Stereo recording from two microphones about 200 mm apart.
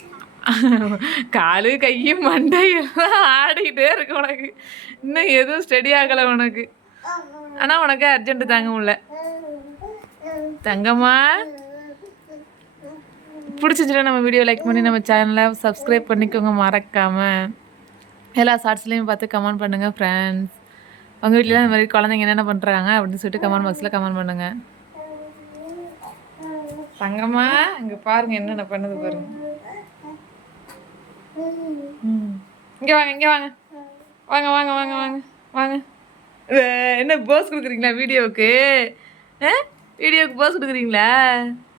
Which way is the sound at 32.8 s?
5° left (ahead or behind).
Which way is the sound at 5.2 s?
Centre (ahead or behind).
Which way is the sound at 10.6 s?
Centre (ahead or behind).